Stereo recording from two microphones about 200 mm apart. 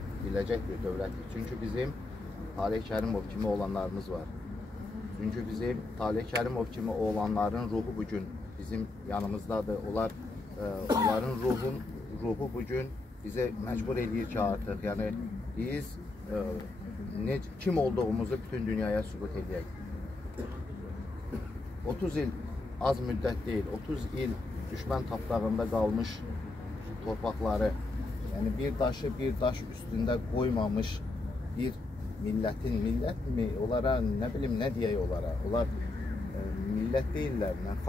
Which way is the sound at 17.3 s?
5° left (ahead or behind).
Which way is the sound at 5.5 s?
5° left (ahead or behind).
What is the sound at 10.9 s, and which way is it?
Speech, 20° right (ahead or behind).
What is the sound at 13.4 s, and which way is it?
Speech, 10° left (ahead or behind).